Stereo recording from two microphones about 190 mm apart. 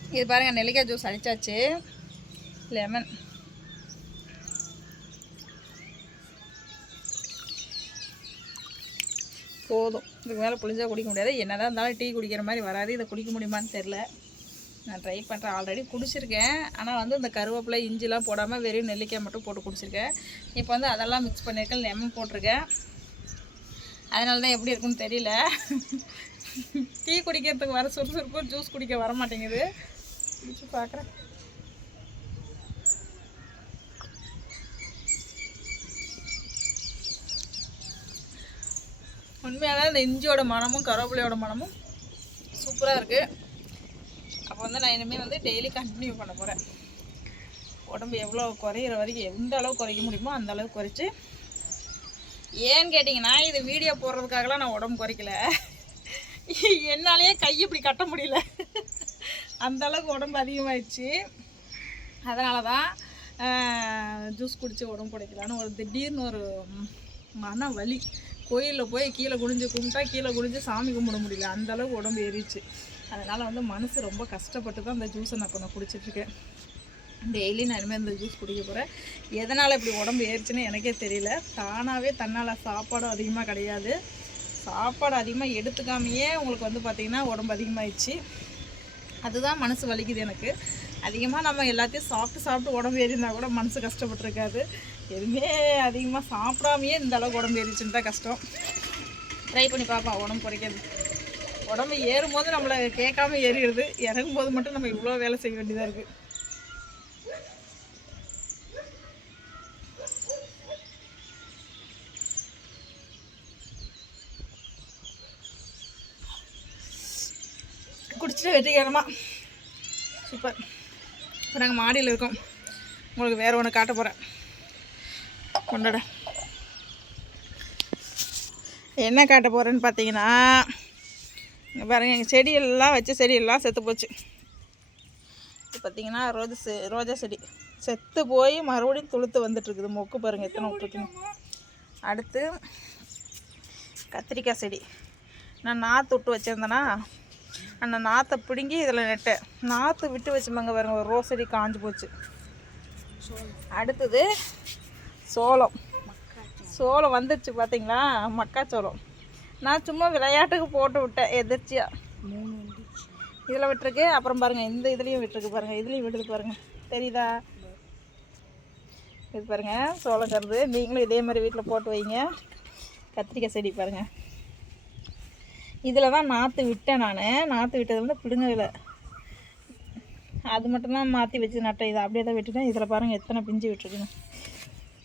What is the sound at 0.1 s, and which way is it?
Speech, centre (ahead or behind).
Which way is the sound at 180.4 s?
5° left (ahead or behind).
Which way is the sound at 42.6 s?
Centre (ahead or behind).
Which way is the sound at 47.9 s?
Centre (ahead or behind).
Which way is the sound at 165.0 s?
15° left (ahead or behind).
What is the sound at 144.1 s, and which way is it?
A woman's voice, centre (ahead or behind).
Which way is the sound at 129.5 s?
25° right (ahead or behind).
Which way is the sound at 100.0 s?
55° left (ahead or behind).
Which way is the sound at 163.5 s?
10° left (ahead or behind).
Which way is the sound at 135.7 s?
Centre (ahead or behind).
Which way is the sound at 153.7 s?
15° left (ahead or behind).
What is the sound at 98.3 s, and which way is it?
Horse, 50° left (ahead or behind).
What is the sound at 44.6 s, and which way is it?
Speech, centre (ahead or behind).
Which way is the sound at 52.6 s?
5° left (ahead or behind).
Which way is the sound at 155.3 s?
10° left (ahead or behind).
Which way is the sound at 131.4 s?
10° left (ahead or behind).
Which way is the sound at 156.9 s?
5° left (ahead or behind).